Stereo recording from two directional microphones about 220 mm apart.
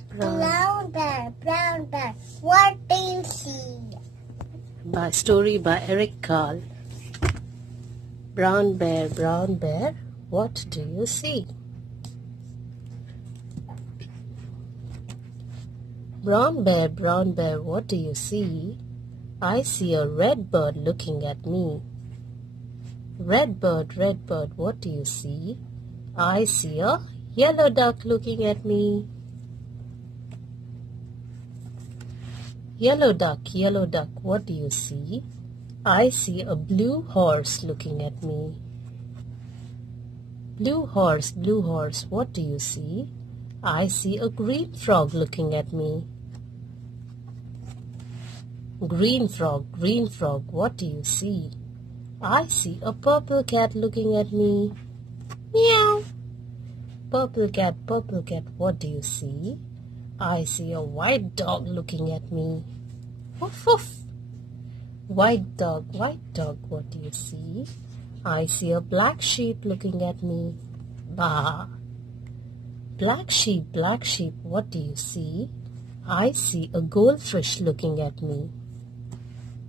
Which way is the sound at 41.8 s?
20° left (ahead or behind).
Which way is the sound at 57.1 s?
20° left (ahead or behind).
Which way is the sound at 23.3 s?
20° left (ahead or behind).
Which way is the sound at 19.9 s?
20° left (ahead or behind).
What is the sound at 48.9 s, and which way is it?
A woman's voice, 20° left (ahead or behind).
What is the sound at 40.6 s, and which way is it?
A woman's voice, 20° left (ahead or behind).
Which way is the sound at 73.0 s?
20° left (ahead or behind).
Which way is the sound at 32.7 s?
20° left (ahead or behind).